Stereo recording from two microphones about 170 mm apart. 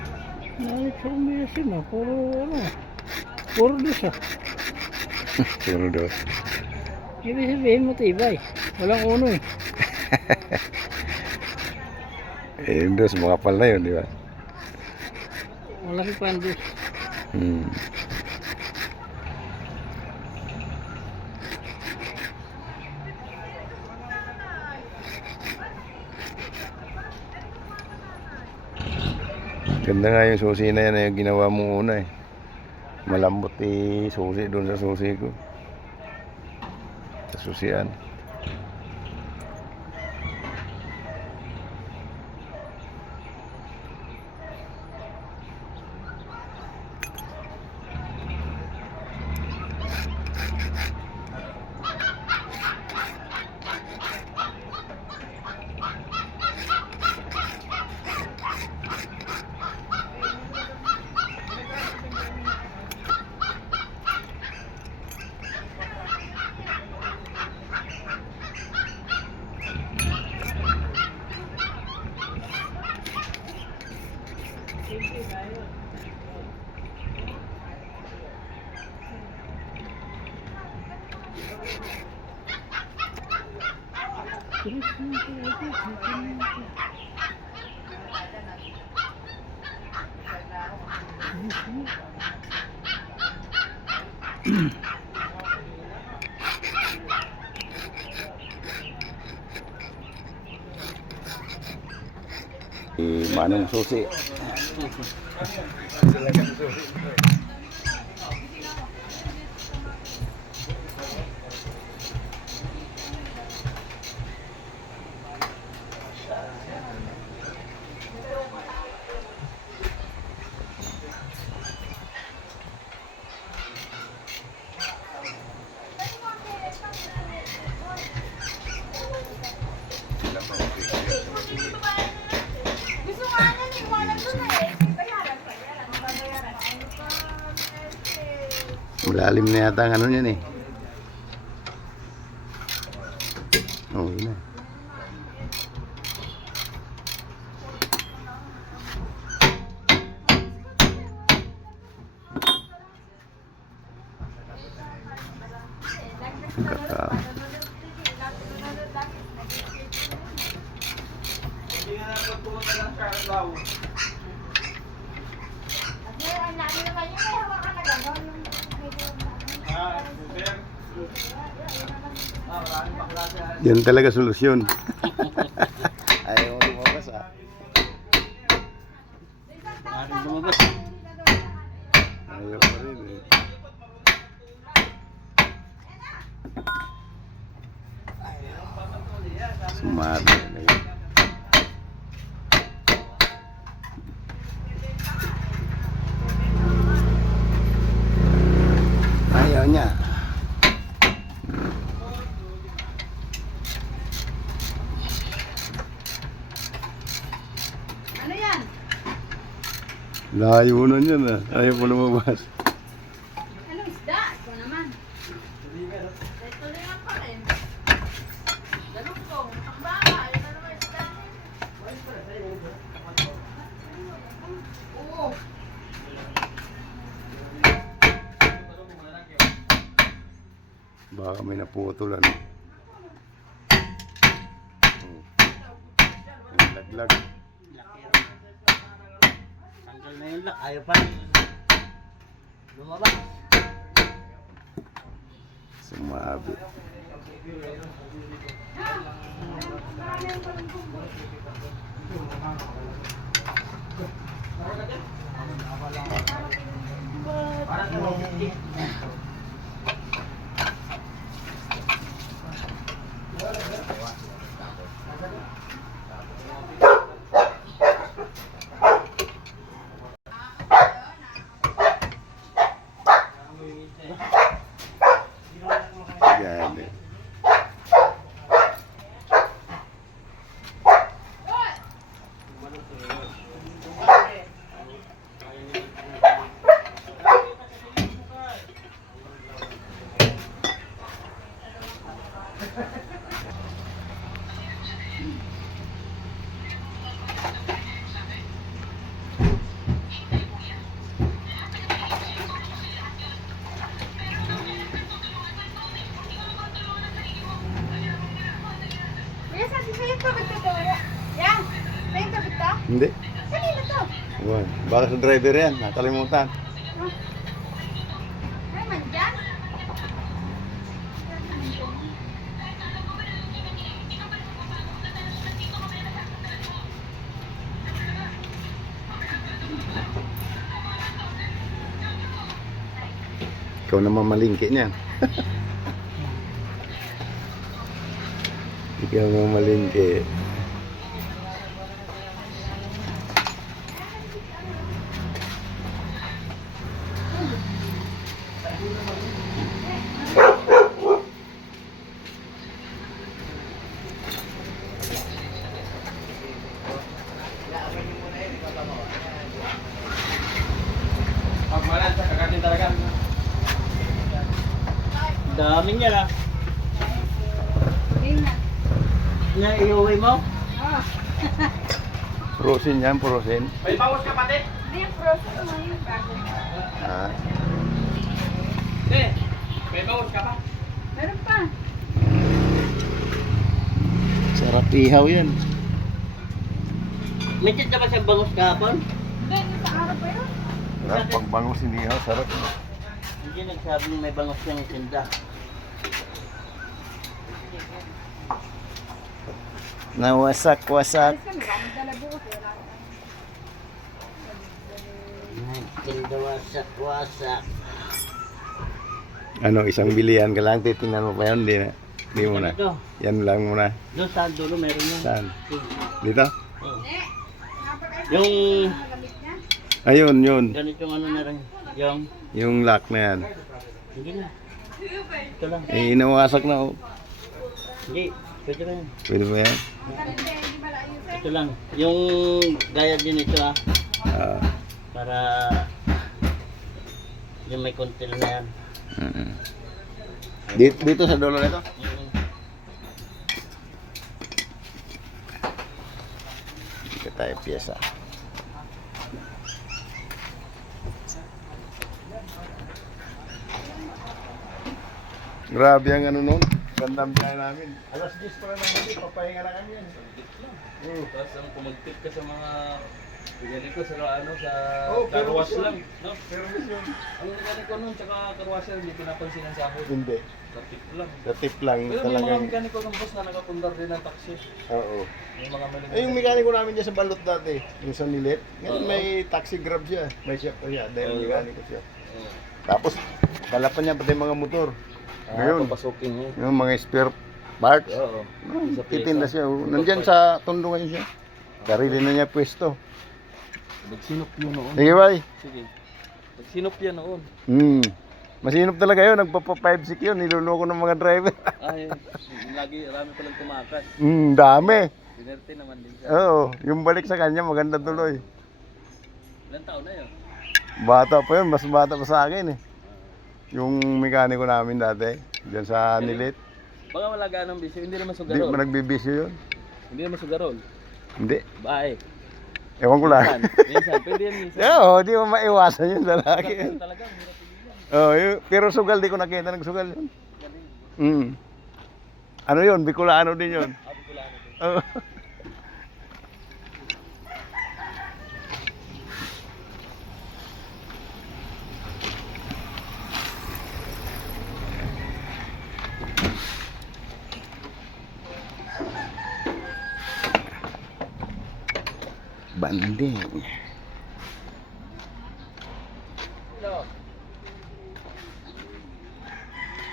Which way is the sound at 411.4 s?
40° right (ahead or behind).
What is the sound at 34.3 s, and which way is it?
Speech, 65° right (ahead or behind).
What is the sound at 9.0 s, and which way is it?
Rub, 15° right (ahead or behind).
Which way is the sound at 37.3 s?
60° right (ahead or behind).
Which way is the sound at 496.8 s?
30° left (ahead or behind).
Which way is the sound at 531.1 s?
5° right (ahead or behind).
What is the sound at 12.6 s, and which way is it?
Speech, 70° right (ahead or behind).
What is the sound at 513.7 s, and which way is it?
Speech, 20° right (ahead or behind).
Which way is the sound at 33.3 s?
15° right (ahead or behind).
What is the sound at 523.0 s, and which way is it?
Speech, 20° right (ahead or behind).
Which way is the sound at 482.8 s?
25° left (ahead or behind).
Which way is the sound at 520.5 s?
15° right (ahead or behind).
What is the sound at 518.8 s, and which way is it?
Speech, 20° right (ahead or behind).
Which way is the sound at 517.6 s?
25° left (ahead or behind).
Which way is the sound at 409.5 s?
45° right (ahead or behind).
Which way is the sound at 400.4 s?
40° right (ahead or behind).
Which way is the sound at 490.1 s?
30° right (ahead or behind).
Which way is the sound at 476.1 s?
45° left (ahead or behind).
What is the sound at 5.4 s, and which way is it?
Speech, 70° right (ahead or behind).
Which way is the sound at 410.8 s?
20° right (ahead or behind).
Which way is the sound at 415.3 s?
45° right (ahead or behind).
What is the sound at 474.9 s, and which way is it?
A man's voice, 45° left (ahead or behind).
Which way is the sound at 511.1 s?
20° right (ahead or behind).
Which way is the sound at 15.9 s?
55° right (ahead or behind).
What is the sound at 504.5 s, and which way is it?
A man's voice, 30° right (ahead or behind).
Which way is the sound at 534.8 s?
15° right (ahead or behind).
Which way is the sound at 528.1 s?
35° right (ahead or behind).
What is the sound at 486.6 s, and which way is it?
Speech, 25° right (ahead or behind).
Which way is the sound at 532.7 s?
20° right (ahead or behind).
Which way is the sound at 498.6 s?
25° right (ahead or behind).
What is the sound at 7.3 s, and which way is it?
Speech, 55° right (ahead or behind).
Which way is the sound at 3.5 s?
Centre (ahead or behind).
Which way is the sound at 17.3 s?
75° right (ahead or behind).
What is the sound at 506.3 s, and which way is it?
A man's voice, 20° right (ahead or behind).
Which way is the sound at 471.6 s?
45° left (ahead or behind).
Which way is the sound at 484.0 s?
45° left (ahead or behind).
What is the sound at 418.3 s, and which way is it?
Speech, 45° right (ahead or behind).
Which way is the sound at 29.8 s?
65° right (ahead or behind).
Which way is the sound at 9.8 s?
70° right (ahead or behind).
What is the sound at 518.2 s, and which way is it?
Speech, centre (ahead or behind).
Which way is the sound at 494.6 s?
35° right (ahead or behind).